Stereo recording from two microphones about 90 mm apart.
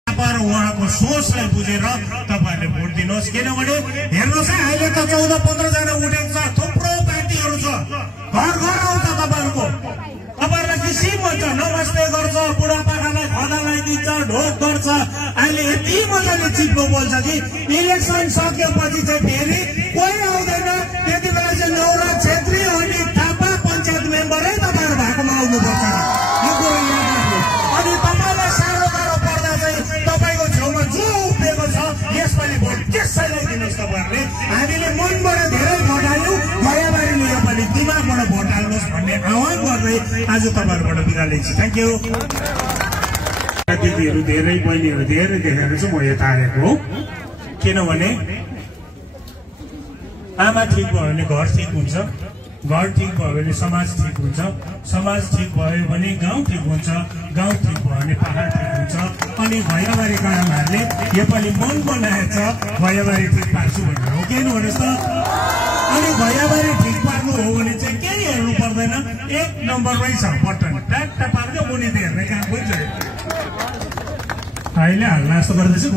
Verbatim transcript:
उहाँको सोचलाई बुझेर तपाईहरुले भोट दिनुहोस् किनभने हेर्नुस् है अहिले त चौध पन्ध्र जना उठेको छ थुप्रो पार्टीहरु छ घर घर आउँछ तपाईहरुको तपाईहरुलाई किसिम हुन्छ नमस्ते गर्छ बुढापाकालाई खाना लगाइदिन्छ ढोक गर्छ अहिले यति मजाले चिप्लो बोल्छ कि इलेक्सन सकेपछि चाहिँ फेरि कोही आउँदैन त्यति बेला चाहिँ नवराज छेत्री अनि थापा पञ्चायत मेम्बरै तपाईहरु भएकोमा आउनुपर्छ यो कुरा याद राख्नु अनि तपाईलाई साह्रो गाह्रो पर्दा चाहिँ तपाईको छेउमा जो उभिएको छ यसपालि भोट त्यसैलाई दिनुहोस् तपाईहरुले हामीले मनबाट धेरै भोट हाल्यौं भयाबारीले योपालि दिमागबाट भोट हाल्नुहोस् भन्ने आह्वान गर्दै आज तपाईहरुबाट बिदा लिन्छु थ्यांक यू दिदीहरु धेरै बहिनीहरु धेरै देखेर चाहिँ म यता आएको हो किनभने आमा ठीक भयो भने घर ठीक हुन्छ घर ठीक भयो भने समाज ठीक हुन्छ समाज ठीक भयो भने गाउँ ठीक हुन्छ गाउँ ठीक भयो भने पहाड ठीक हुन्छ अनि भयाबारीका आमाहरूले योपालि मन बनाएछ भयाबारी ठीक पार्छु भनेर हो के भन्नुहोस् त अनि भयाबारी ठीक पार्नु हो भने चाहिँ केही हेर्नु पर्दैन एक नम्बरमै छ बटन ट्याक्क पार्दै उनी हेर्ने काम पनि छ अहिले हाल्न जस्तो गर्दैछु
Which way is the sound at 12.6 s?
25° left (ahead or behind).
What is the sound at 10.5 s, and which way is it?
Music, 5° left (ahead or behind).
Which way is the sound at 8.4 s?
Centre (ahead or behind).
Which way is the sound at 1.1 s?
Centre (ahead or behind).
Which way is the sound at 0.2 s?
Centre (ahead or behind).